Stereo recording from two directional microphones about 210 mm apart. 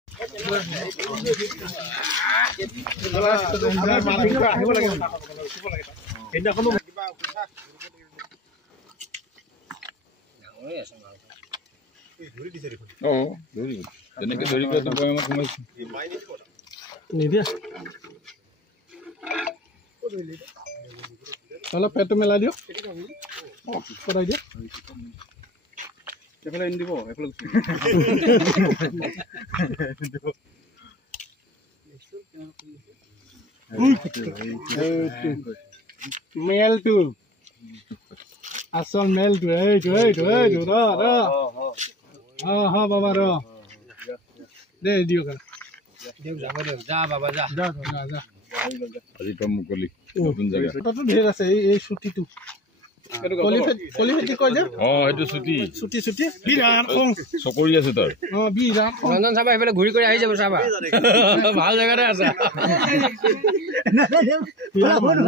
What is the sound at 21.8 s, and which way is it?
Speech, 45° left (ahead or behind).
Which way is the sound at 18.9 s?
Centre (ahead or behind).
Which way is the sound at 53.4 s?
55° left (ahead or behind).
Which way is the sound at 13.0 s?
40° left (ahead or behind).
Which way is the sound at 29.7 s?
45° left (ahead or behind).